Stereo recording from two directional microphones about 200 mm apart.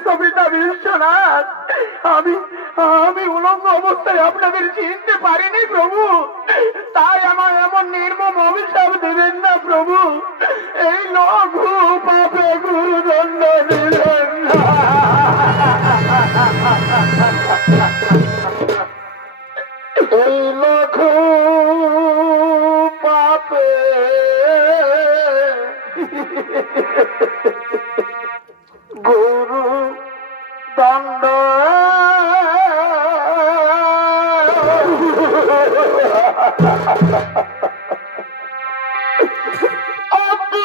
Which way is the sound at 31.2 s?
15° right (ahead or behind).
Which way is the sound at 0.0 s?
15° right (ahead or behind).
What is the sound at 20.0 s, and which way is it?
Music, 25° right (ahead or behind).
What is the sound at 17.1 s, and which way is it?
Music, 55° right (ahead or behind).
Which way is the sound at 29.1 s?
20° right (ahead or behind).